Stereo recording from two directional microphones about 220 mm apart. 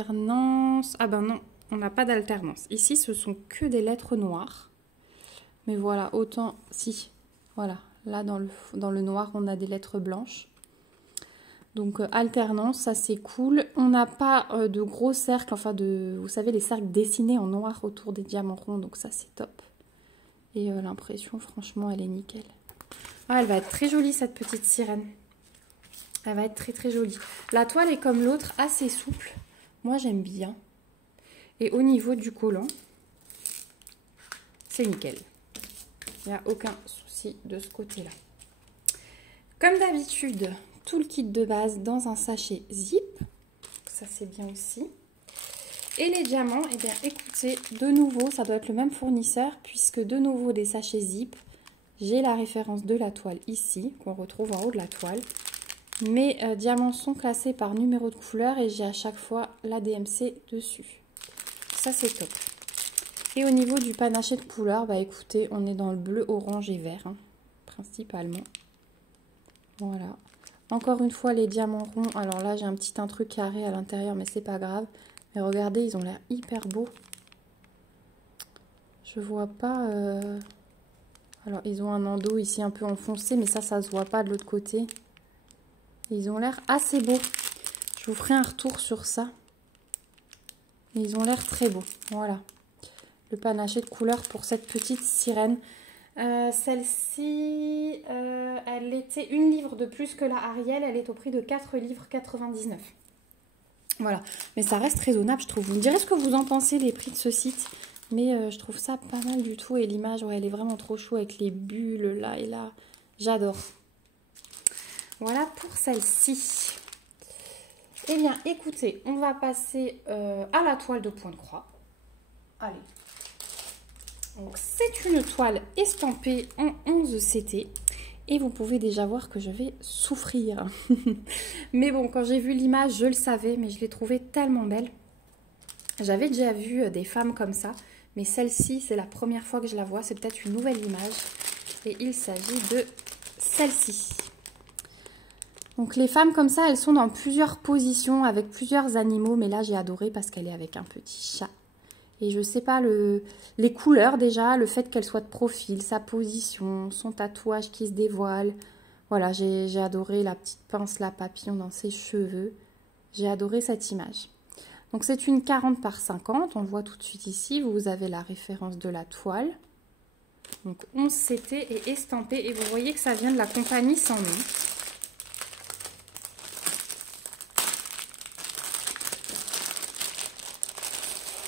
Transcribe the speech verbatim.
Alternance. Ah ben non, on n'a pas d'alternance. Ici, ce sont que des lettres noires. Mais voilà, autant... Si, voilà. Là, dans le, dans le noir, on a des lettres blanches. Donc, euh, alternance, ça c'est cool. On n'a pas euh, de gros cercles, enfin, de, vous savez, les cercles dessinés en noir autour des diamants ronds. Donc, ça, c'est top. Et euh, l'impression, franchement, elle est nickel. Ah, elle va être très jolie, cette petite sirène. Elle va être très, très jolie. La toile est comme l'autre, assez souple. Moi, j'aime bien. Et au niveau du collant, c'est nickel. Il n'y a aucun souci de ce côté-là. Comme d'habitude, tout le kit de base dans un sachet zip. Ça, c'est bien aussi. Et les diamants, eh bien, écoutez, de nouveau, ça doit être le même fournisseur, puisque de nouveau, des sachets zip. J'ai la référence de la toile ici, qu'on retrouve en haut de la toile. Mes euh, diamants sont classés par numéro de couleur et j'ai à chaque fois la D M C dessus. Ça, c'est top. Et au niveau du panaché de couleurs, bah écoutez, on est dans le bleu, orange et vert, hein, principalement. Voilà. Encore une fois, les diamants ronds. Alors là, j'ai un petit un truc carré à l'intérieur, mais c'est pas grave. Mais regardez, ils ont l'air hyper beaux. Je vois pas... Euh... Alors, ils ont un endos ici un peu enfoncé, mais ça, ça se voit pas de l'autre côté. Ils ont l'air assez beaux. Je vous ferai un retour sur ça. Mais ils ont l'air très beaux. Voilà. Le panaché de couleurs pour cette petite sirène. Euh, Celle-ci, euh, elle était une livre de plus que la Ariel. Elle est au prix de quatre livres quatre-vingt-dix-neuf. Voilà. Mais ça reste raisonnable, je trouve. Vous me direz ce que vous en pensez des prix de ce site. Mais euh, je trouve ça pas mal du tout. Et l'image, ouais, elle est vraiment trop chou avec les bulles là et là. J'adore. Voilà pour celle-ci. Eh bien, écoutez, on va passer euh, à la toile de point de croix. Allez. Donc, c'est une toile estampée en onze C T. Et vous pouvez déjà voir que je vais souffrir. Mais bon, quand j'ai vu l'image, je le savais, mais je l'ai trouvée tellement belle. J'avais déjà vu des femmes comme ça. Mais celle-ci, c'est la première fois que je la vois. C'est peut-être une nouvelle image. Et il s'agit de celle-ci. Donc les femmes comme ça, elles sont dans plusieurs positions avec plusieurs animaux. Mais là, j'ai adoré parce qu'elle est avec un petit chat. Et je sais pas, le, les couleurs déjà, le fait qu'elle soit de profil, sa position, son tatouage qui se dévoile. Voilà, j'ai adoré la petite pince, la papillon dans ses cheveux. J'ai adoré cette image. Donc c'est une quarante par cinquante, on le voit tout de suite ici. Vous avez la référence de la toile. Donc onze C T et estampé. Et vous voyez que ça vient de la compagnie sans nom.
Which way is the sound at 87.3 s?
10° right (ahead or behind).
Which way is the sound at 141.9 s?
45° right (ahead or behind).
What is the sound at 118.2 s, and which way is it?
A woman's voice, 45° right (ahead or behind).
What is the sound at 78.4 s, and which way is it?
Speech, 20° right (ahead or behind).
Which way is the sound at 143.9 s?
30° right (ahead or behind).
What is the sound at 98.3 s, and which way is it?
Speech, 45° right (ahead or behind).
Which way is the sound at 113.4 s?
30° right (ahead or behind).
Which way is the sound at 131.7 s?
45° right (ahead or behind).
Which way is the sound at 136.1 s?
45° right (ahead or behind).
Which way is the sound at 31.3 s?
50° right (ahead or behind).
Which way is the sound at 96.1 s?
45° right (ahead or behind).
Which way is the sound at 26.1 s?
55° right (ahead or behind).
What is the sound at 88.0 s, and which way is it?
Speech, 35° right (ahead or behind).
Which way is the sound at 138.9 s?
45° right (ahead or behind).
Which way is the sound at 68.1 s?
25° right (ahead or behind).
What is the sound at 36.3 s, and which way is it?
Speech, 55° right (ahead or behind).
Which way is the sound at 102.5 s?
50° right (ahead or behind).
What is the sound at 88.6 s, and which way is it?
Speech, 20° right (ahead or behind).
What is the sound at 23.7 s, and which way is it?
Speech, 45° right (ahead or behind).